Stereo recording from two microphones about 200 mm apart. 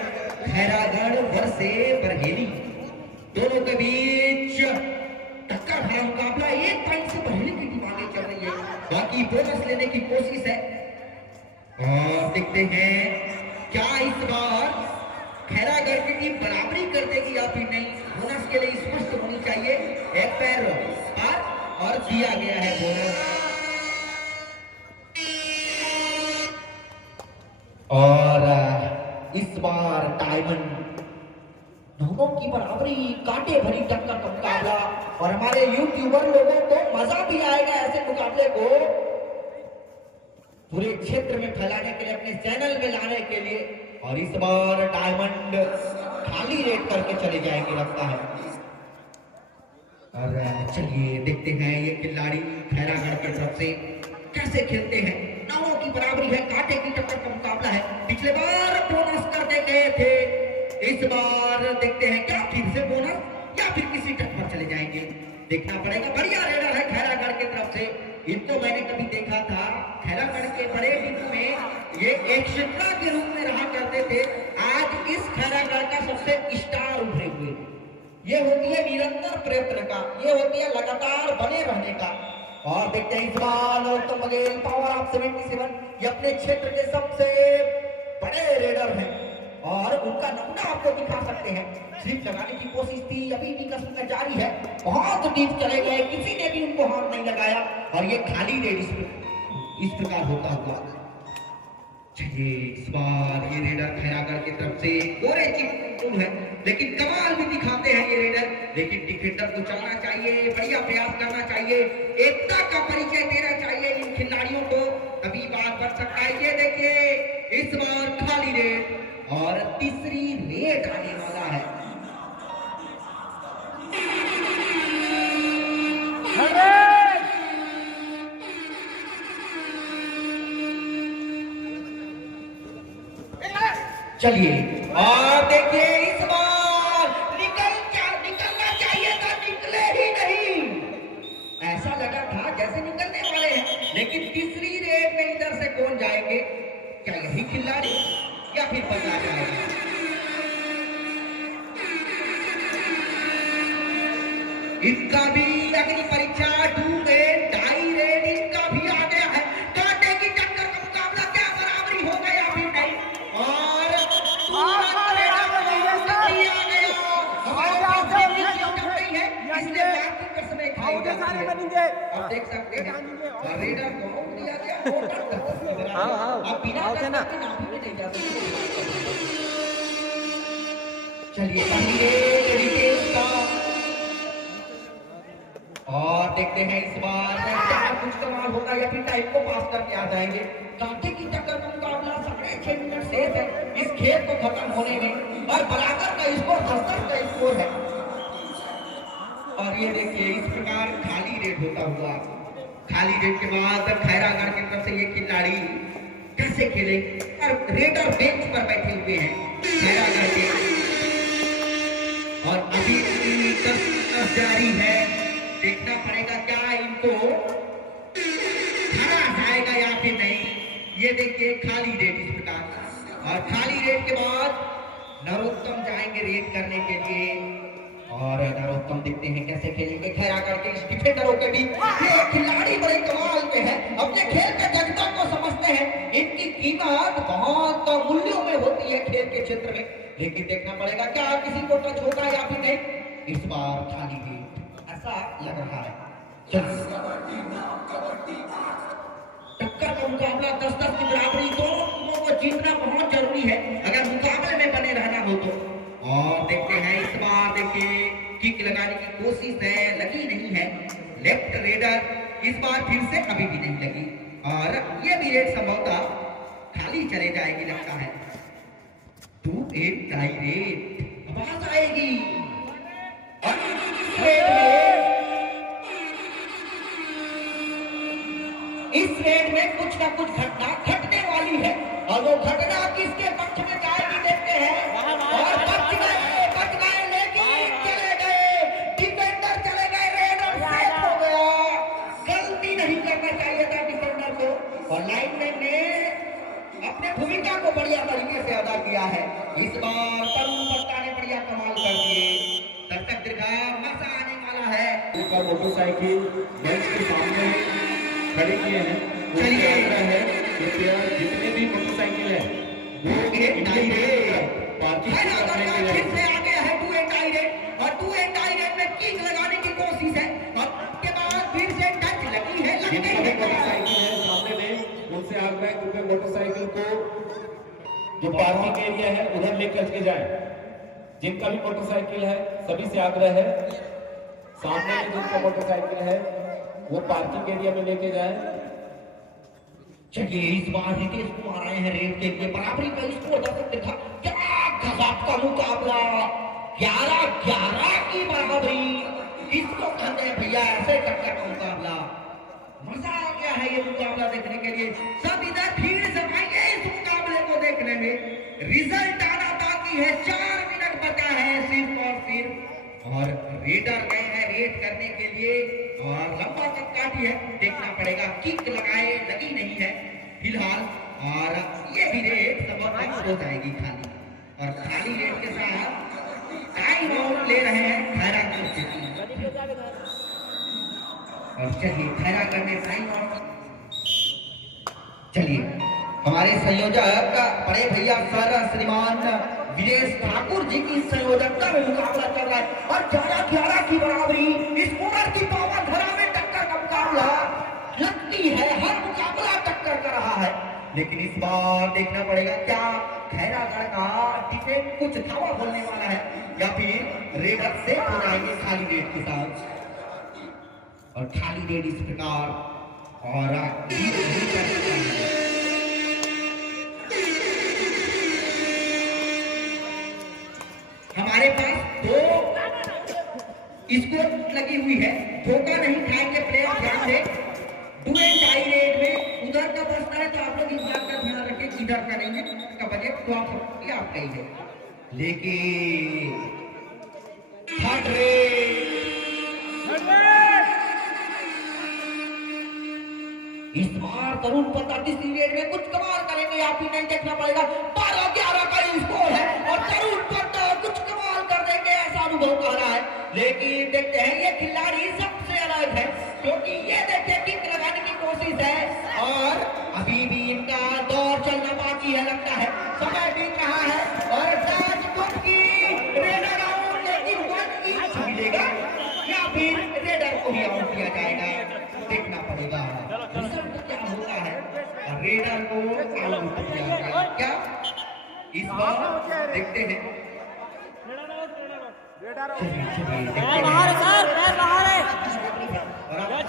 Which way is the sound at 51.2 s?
60° right (ahead or behind).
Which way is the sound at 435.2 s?
50° right (ahead or behind).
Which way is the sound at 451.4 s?
25° right (ahead or behind).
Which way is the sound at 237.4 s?
25° right (ahead or behind).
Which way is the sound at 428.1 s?
60° right (ahead or behind).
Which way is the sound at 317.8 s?
60° right (ahead or behind).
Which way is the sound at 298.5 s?
15° right (ahead or behind).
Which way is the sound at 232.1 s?
20° right (ahead or behind).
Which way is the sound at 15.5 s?
60° right (ahead or behind).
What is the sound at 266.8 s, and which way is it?
Speech, 60° right (ahead or behind).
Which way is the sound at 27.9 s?
25° right (ahead or behind).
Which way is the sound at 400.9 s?
15° right (ahead or behind).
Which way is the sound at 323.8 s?
60° right (ahead or behind).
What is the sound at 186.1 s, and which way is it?
Speech, 25° right (ahead or behind).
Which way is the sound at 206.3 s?
60° right (ahead or behind).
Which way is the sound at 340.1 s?
30° right (ahead or behind).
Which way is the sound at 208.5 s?
60° right (ahead or behind).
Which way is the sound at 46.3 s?
30° right (ahead or behind).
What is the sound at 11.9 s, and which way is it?
Speech, 60° right (ahead or behind).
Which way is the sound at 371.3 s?
60° right (ahead or behind).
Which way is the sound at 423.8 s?
60° right (ahead or behind).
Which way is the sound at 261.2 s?
65° right (ahead or behind).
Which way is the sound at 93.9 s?
20° right (ahead or behind).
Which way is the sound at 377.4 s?
60° right (ahead or behind).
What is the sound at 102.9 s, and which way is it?
Speech, 60° right (ahead or behind).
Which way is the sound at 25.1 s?
40° right (ahead or behind).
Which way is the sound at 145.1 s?
50° right (ahead or behind).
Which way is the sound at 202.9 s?
60° right (ahead or behind).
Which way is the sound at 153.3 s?
60° right (ahead or behind).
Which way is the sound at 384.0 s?
40° right (ahead or behind).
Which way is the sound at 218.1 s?
60° right (ahead or behind).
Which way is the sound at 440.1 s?
60° left (ahead or behind).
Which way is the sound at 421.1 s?
60° right (ahead or behind).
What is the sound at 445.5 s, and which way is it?
Music, 25° right (ahead or behind).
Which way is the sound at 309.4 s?
60° right (ahead or behind).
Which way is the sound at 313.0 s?
60° right (ahead or behind).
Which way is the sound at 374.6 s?
60° right (ahead or behind).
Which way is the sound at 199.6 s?
30° right (ahead or behind).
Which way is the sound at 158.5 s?
60° right (ahead or behind).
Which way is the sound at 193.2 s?
30° right (ahead or behind).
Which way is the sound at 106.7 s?
60° right (ahead or behind).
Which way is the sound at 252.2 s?
60° right (ahead or behind).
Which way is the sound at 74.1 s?
55° right (ahead or behind).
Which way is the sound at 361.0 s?
55° right (ahead or behind).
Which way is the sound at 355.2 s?
55° right (ahead or behind).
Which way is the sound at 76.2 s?
55° right (ahead or behind).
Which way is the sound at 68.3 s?
60° right (ahead or behind).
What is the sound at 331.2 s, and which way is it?
A man's voice, 30° right (ahead or behind).